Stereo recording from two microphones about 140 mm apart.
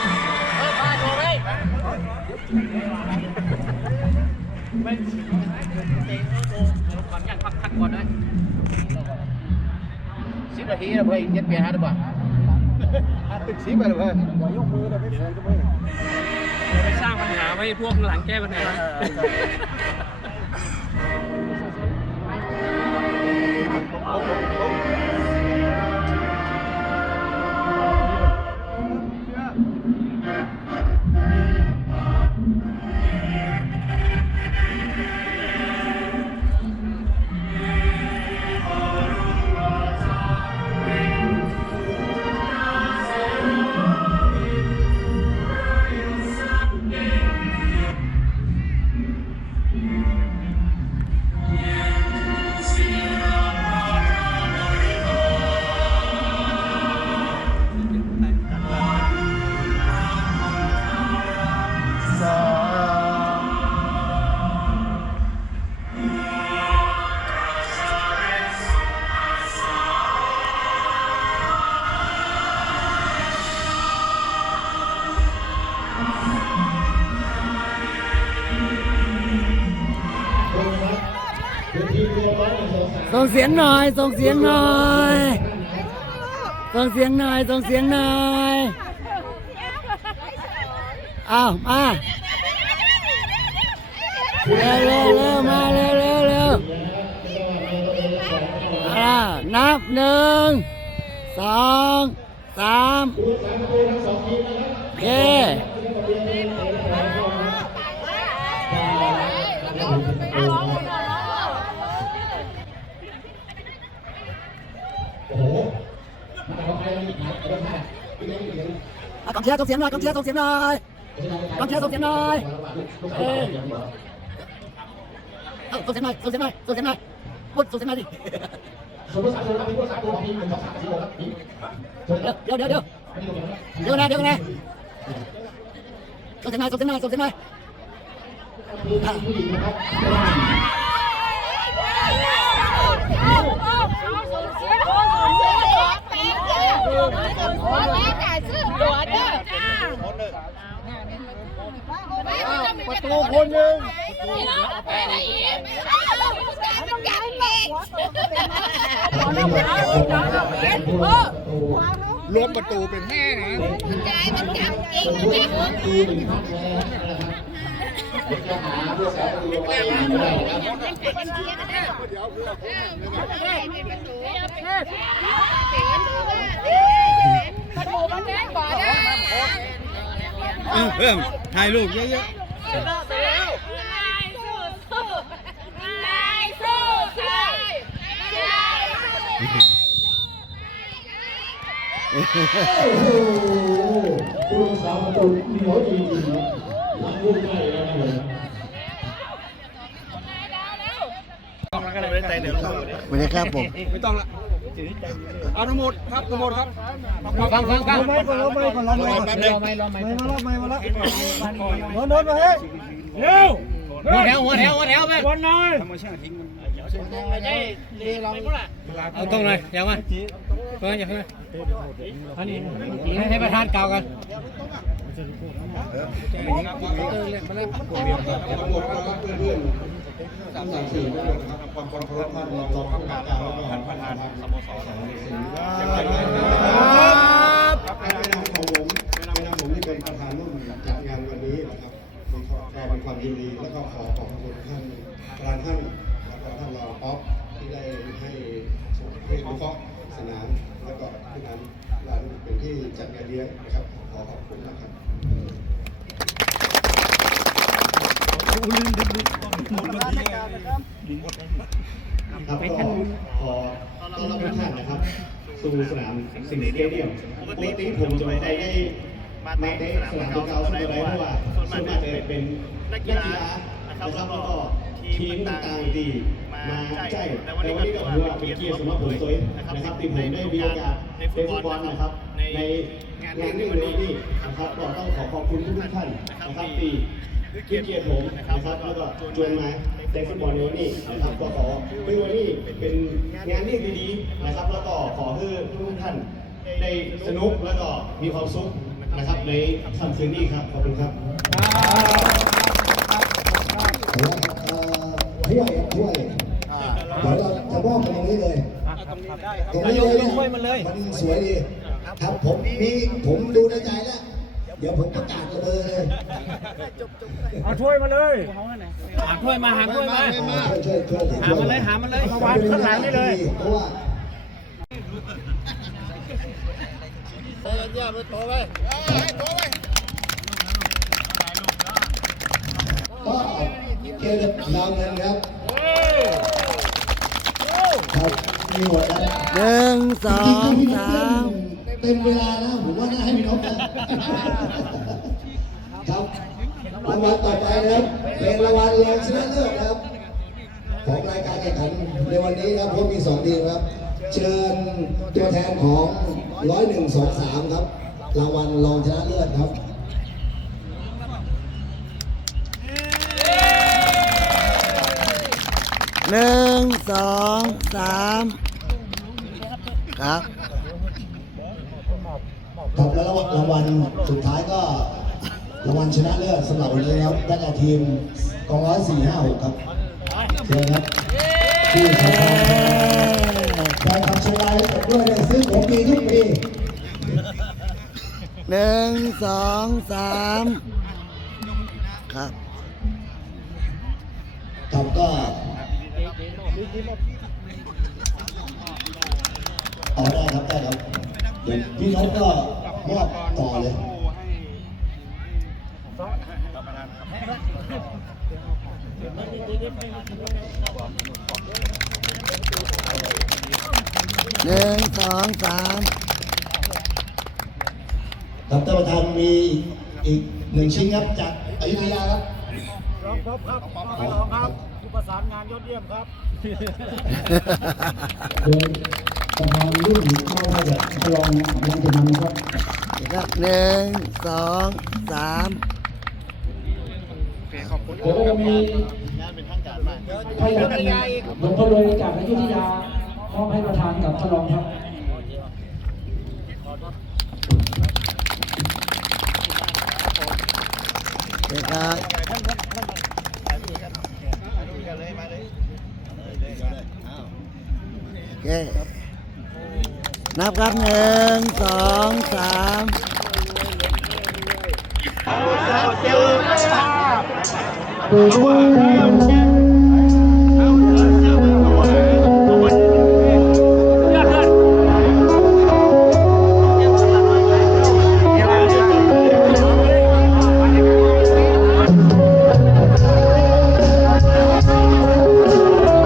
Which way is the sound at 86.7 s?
10° left (ahead or behind).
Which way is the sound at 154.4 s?
35° left (ahead or behind).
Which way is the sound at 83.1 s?
10° left (ahead or behind).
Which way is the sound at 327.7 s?
55° left (ahead or behind).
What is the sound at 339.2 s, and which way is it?
Speech, 30° left (ahead or behind).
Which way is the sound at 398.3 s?
90° left.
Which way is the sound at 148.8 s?
45° left (ahead or behind).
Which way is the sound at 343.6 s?
50° left (ahead or behind).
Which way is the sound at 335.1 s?
50° right (ahead or behind).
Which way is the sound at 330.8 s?
90° left.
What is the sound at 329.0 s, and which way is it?
Speech, 90° left.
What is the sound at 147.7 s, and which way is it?
Speech, 25° left (ahead or behind).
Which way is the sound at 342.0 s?
70° left (ahead or behind).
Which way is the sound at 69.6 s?
Centre (ahead or behind).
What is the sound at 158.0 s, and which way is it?
Speech, 75° left (ahead or behind).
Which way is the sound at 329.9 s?
50° left (ahead or behind).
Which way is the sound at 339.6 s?
10° left (ahead or behind).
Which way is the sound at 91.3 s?
10° left (ahead or behind).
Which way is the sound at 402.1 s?
45° left (ahead or behind).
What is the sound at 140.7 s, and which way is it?
Run, 10° left (ahead or behind).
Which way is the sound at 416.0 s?
65° left (ahead or behind).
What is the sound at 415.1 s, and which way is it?
Speech, 75° left (ahead or behind).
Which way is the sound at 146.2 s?
45° left (ahead or behind).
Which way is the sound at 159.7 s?
20° right (ahead or behind).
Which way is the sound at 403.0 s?
75° left (ahead or behind).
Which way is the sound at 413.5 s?
45° left (ahead or behind).